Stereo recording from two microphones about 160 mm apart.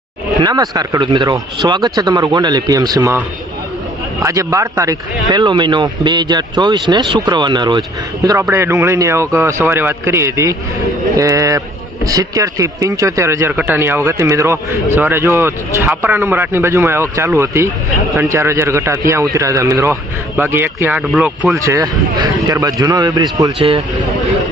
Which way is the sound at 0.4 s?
25° right (ahead or behind).